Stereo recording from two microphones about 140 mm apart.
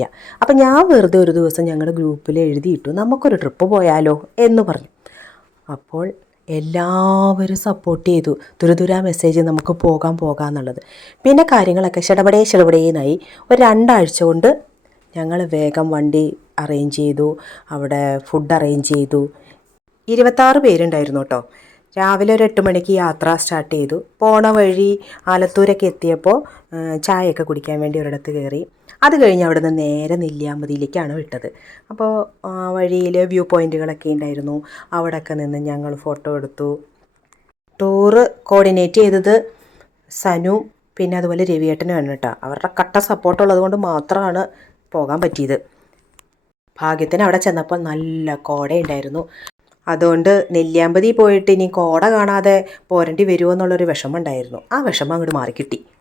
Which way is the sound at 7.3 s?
5° right (ahead or behind).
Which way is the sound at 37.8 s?
5° left (ahead or behind).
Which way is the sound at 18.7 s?
15° left (ahead or behind).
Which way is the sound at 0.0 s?
5° left (ahead or behind).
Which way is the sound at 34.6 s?
Centre (ahead or behind).